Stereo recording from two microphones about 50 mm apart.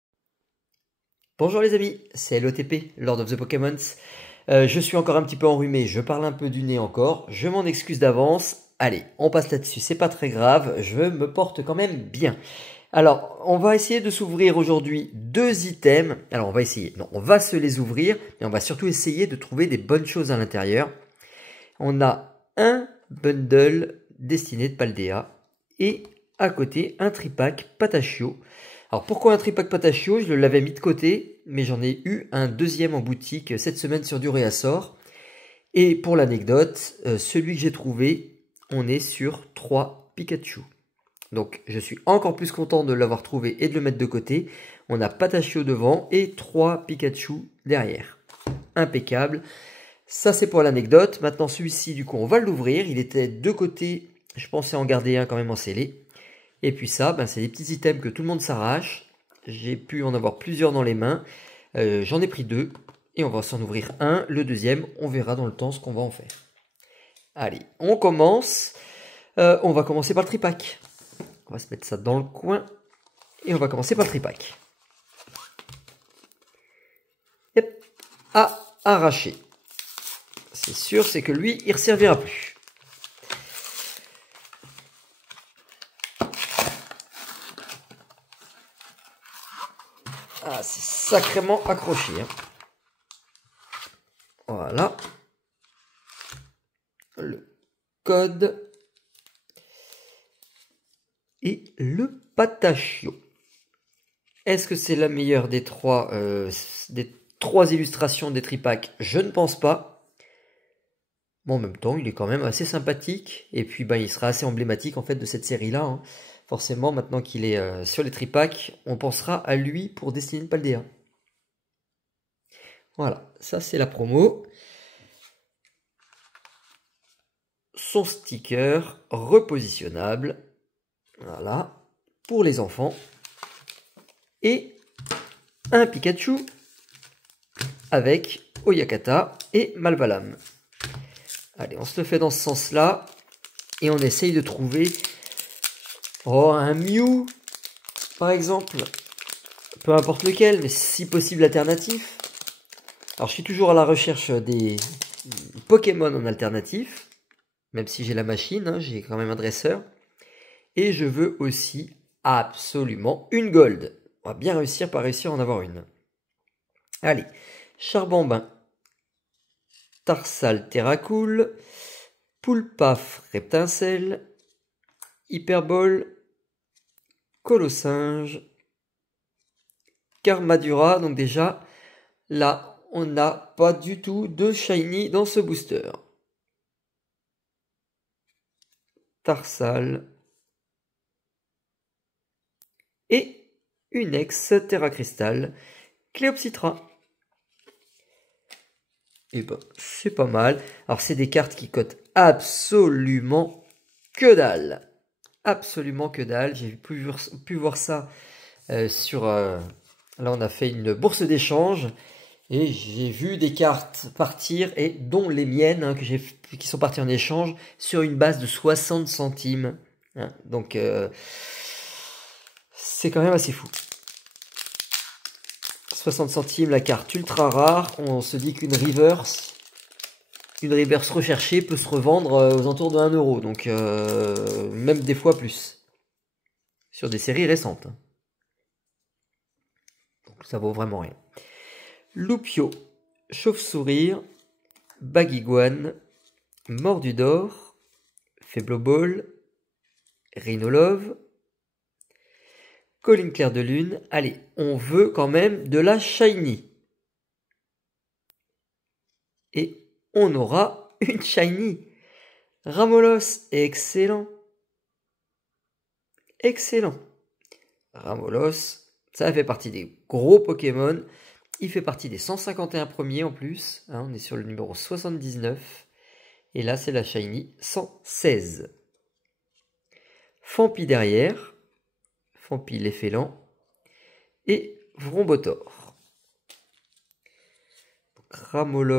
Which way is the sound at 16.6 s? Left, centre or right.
Left.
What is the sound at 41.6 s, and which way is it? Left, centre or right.
Speech, left.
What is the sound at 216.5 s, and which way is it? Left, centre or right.
Speech, centre.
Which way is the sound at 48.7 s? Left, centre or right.
Left.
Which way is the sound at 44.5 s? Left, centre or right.
Left.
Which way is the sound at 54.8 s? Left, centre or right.
Left.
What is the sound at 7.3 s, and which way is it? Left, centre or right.
Speech, left.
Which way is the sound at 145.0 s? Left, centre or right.
Left.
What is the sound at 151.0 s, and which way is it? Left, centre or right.
Speech, left.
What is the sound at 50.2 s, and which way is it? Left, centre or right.
Speech, left.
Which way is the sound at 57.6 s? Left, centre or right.
Left.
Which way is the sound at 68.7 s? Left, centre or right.
Left.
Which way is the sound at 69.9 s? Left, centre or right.
Left.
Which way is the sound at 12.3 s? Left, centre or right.
Left.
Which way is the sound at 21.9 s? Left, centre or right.
Left.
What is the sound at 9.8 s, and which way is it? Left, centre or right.
Speech, left.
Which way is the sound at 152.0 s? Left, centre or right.
Left.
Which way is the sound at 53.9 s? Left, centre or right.
Left.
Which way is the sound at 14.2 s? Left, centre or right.
Left.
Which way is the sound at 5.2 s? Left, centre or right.
Left.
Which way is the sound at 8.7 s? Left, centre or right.
Centre.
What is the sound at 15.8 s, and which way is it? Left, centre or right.
Speech, left.